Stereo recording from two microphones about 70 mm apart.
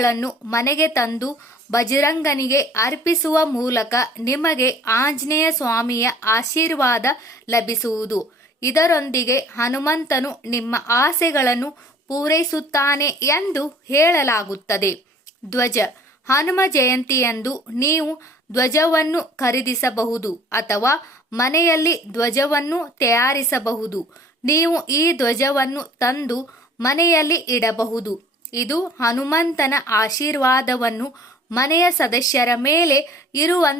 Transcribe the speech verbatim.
ಗಳನ್ನು ಮನೆಗೆ ತಂದು ಬಜರಂಗನಿಗೆ ಅರ್ಪಿಸುವ ಮೂಲಕ ನಿಮಗೆ ಆಂಜನೇಯ ಸ್ವಾಮಿಯ ಆಶೀರ್ವಾದ ಲಭಿಸುವುದು. ಇದರೊಂದಿಗೆ ಹನುಮಂತನು ನಿಮ್ಮ ಆಸೆಗಳನ್ನು ಪೂರೈಸುತ್ತಾನೆ ಎಂದು ಹೇಳಲಾಗುತ್ತದೆ. ಧ್ವಜ ಹನುಮ ಜಯಂತಿಯಂದು ನೀವು ಧ್ವಜವನ್ನು ಖರೀದಿಸಬಹುದು ಅಥವಾ ಮನೆಯಲ್ಲಿ ಧ್ವಜವನ್ನು ತಯಾರಿಸಬಹುದು. ನೀವು ಈ ಧ್ವಜವನ್ನು ತಂದು ಮನೆಯಲ್ಲಿ ಇಡಬಹುದು. ಇದು ಹನುಮಂತನ ಆಶೀರ್ವಾದವನ್ನು ಮನೆಯ ಸದಸ್ಯರ ಮೇಲೆ ಇರುವಂತೆ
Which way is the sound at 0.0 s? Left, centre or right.
Left.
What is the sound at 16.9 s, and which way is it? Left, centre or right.
Speech, left.